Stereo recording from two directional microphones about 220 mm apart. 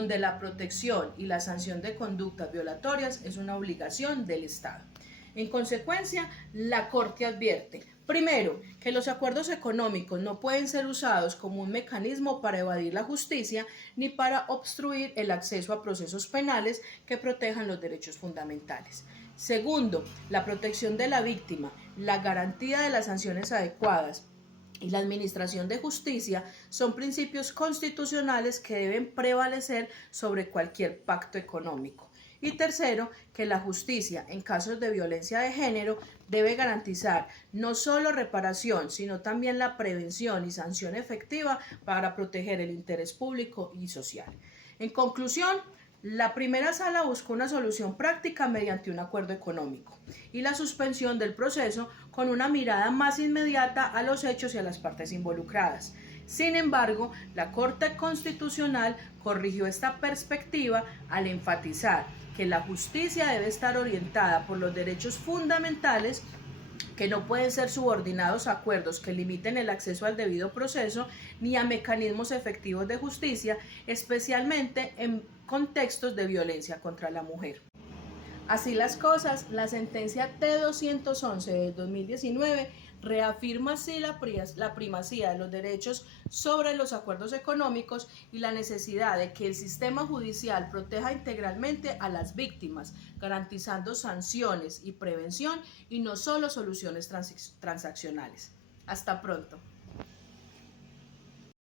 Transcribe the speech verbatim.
donde la protección y la sanción de conductas violatorias es una obligación del Estado. En consecuencia, la Corte advierte, primero, que los acuerdos económicos no pueden ser usados como un mecanismo para evadir la justicia ni para obstruir el acceso a procesos penales que protejan los derechos fundamentales. Segundo, la protección de la víctima, la garantía de las sanciones adecuadas y la administración de justicia son principios constitucionales que deben prevalecer sobre cualquier pacto económico. Y tercero, que la justicia en casos de violencia de género debe garantizar no solo reparación, sino también la prevención y sanción efectiva para proteger el interés público y social. En conclusión, la primera sala buscó una solución práctica mediante un acuerdo económico y la suspensión del proceso con una mirada más inmediata a los hechos y a las partes involucradas. Sin embargo, la Corte Constitucional corrigió esta perspectiva al enfatizar que la justicia debe estar orientada por los derechos fundamentales que no pueden ser subordinados a acuerdos que limiten el acceso al debido proceso ni a mecanismos efectivos de justicia, especialmente en contextos de violencia contra la mujer. Así las cosas, la sentencia T doscientos once de dos mil diecinueve reafirma así la, la primacía de los derechos sobre los acuerdos económicos y la necesidad de que el sistema judicial proteja integralmente a las víctimas, garantizando sanciones y prevención y no solo soluciones trans- transaccionales. Hasta pronto.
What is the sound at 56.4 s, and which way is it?
A woman's voice, 10° left (ahead or behind).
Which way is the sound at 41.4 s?
15° left (ahead or behind).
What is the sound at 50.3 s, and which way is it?
A woman's voice, 15° left (ahead or behind).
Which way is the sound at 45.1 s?
10° left (ahead or behind).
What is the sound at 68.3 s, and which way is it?
A woman's voice, 15° left (ahead or behind).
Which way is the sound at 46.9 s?
10° left (ahead or behind).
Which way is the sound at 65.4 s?
10° left (ahead or behind).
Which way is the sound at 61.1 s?
10° left (ahead or behind).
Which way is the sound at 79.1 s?
20° left (ahead or behind).